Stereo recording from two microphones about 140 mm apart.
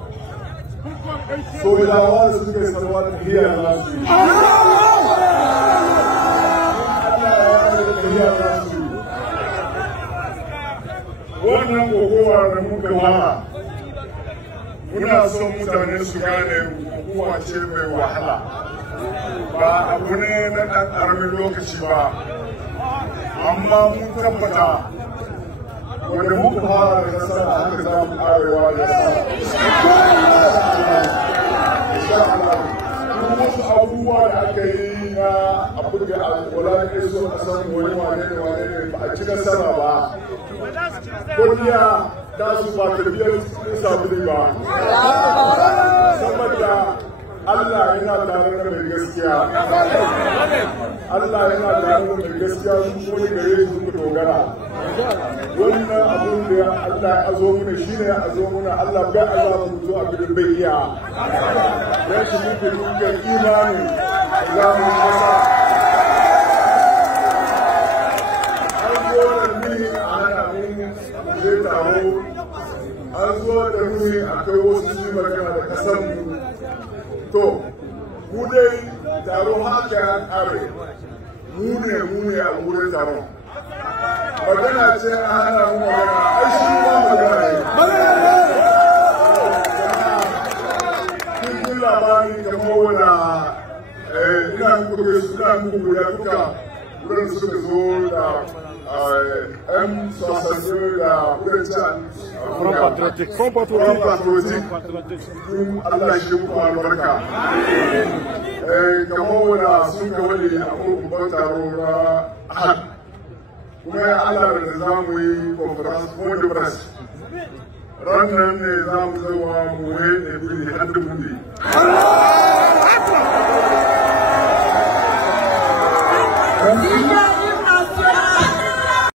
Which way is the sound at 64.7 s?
25° left (ahead or behind).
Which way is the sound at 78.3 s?
20° left (ahead or behind).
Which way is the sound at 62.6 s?
20° left (ahead or behind).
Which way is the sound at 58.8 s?
20° left (ahead or behind).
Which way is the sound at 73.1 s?
20° left (ahead or behind).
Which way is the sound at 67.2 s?
30° left (ahead or behind).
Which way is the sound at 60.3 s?
20° left (ahead or behind).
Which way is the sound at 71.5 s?
20° left (ahead or behind).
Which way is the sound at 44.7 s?
35° left (ahead or behind).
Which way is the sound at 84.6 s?
25° left (ahead or behind).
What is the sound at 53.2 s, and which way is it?
A man's voice, 55° right (ahead or behind).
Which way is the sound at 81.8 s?
25° left (ahead or behind).